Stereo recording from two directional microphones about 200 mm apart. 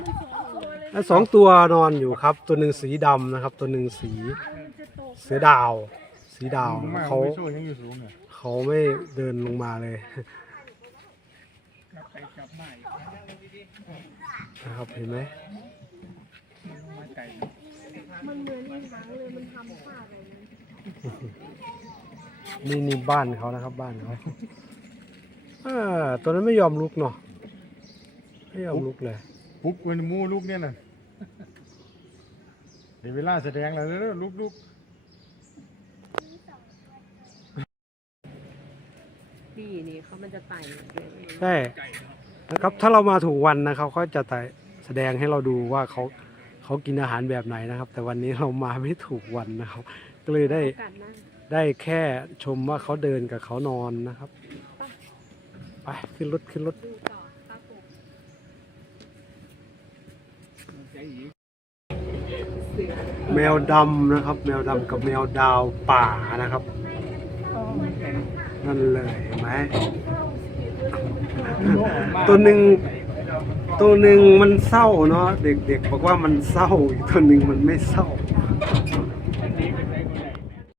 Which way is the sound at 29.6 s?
60° left (ahead or behind).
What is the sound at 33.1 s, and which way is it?
Speech, 55° left (ahead or behind).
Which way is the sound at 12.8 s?
60° right (ahead or behind).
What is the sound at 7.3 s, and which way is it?
Speech, 60° left (ahead or behind).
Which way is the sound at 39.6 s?
45° right (ahead or behind).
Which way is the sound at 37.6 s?
60° left (ahead or behind).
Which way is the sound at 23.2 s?
5° left (ahead or behind).